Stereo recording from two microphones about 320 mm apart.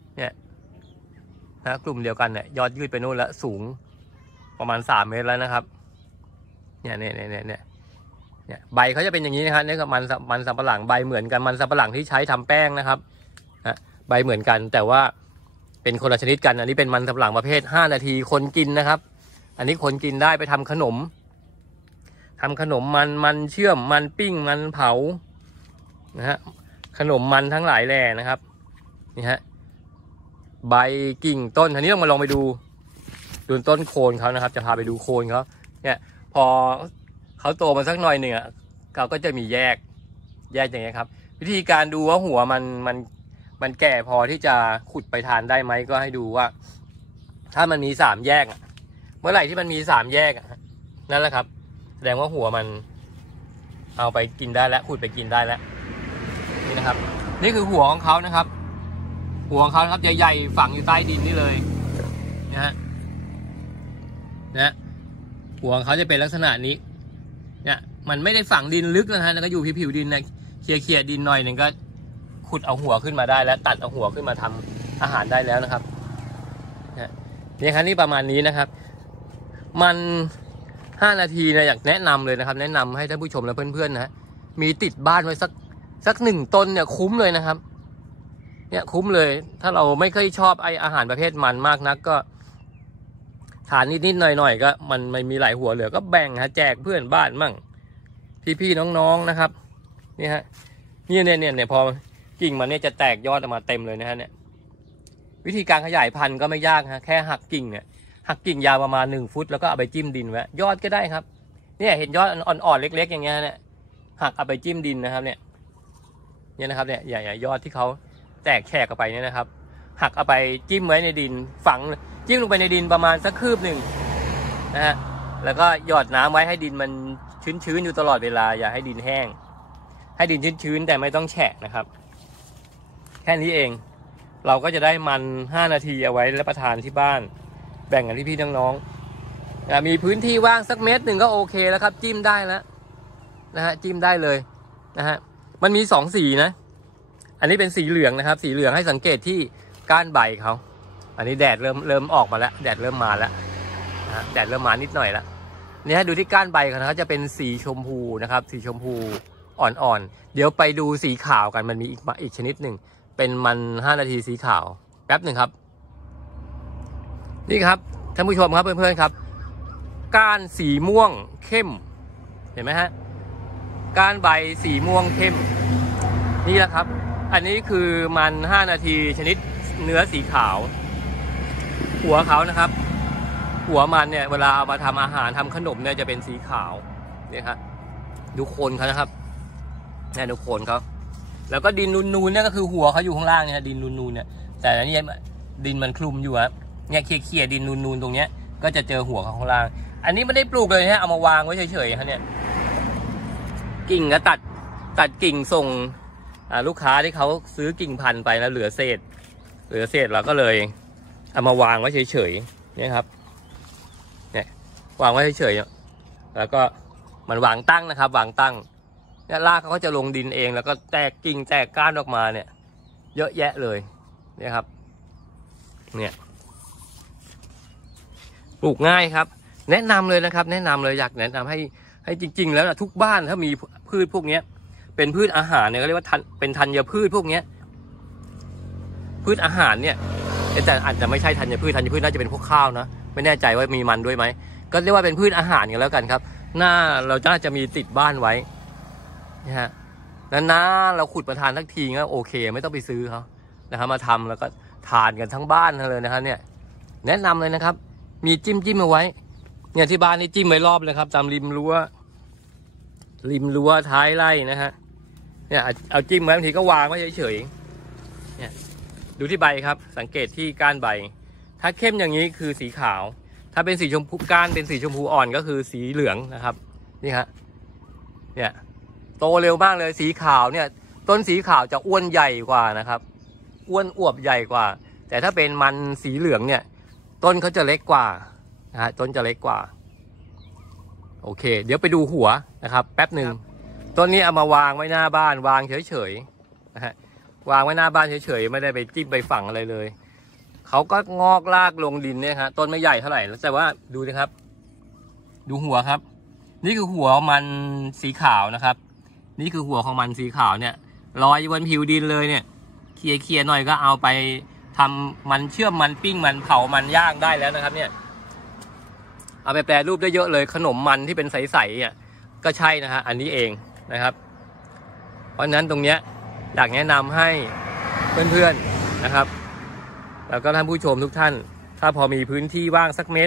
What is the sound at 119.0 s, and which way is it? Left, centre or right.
A man's voice, centre.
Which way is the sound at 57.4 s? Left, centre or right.
Centre.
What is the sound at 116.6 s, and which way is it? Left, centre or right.
A man's voice, centre.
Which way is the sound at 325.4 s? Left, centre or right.
Centre.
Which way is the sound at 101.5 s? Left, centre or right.
Centre.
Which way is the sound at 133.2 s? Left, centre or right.
Centre.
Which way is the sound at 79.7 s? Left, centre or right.
Centre.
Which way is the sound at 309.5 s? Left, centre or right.
Centre.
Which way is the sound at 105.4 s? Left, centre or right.
Centre.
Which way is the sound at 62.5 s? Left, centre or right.
Centre.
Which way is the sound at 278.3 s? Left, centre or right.
Centre.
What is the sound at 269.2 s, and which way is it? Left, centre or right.
Speech, centre.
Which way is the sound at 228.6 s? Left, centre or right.
Centre.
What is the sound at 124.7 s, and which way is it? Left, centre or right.
Speech, centre.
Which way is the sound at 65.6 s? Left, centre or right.
Centre.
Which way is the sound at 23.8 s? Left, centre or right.
Centre.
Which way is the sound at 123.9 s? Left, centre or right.
Right.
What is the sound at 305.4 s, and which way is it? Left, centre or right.
Speech, centre.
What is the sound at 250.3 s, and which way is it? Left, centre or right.
Speech, centre.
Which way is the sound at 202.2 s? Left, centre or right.
Left.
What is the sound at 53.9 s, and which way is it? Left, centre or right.
A man's voice, centre.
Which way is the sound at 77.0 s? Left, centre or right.
Centre.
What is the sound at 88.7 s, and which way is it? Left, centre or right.
Speech, centre.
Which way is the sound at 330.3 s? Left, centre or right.
Centre.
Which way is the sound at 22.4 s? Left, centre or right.
Centre.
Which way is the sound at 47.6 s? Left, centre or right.
Centre.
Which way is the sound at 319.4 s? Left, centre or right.
Centre.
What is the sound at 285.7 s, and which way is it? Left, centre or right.
Speech, centre.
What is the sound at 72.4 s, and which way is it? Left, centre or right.
Speech, centre.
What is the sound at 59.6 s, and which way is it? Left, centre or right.
A man's voice, centre.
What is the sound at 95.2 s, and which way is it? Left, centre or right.
A man's voice, centre.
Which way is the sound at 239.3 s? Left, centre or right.
Centre.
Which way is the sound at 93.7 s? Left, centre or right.
Centre.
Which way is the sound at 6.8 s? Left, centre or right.
Centre.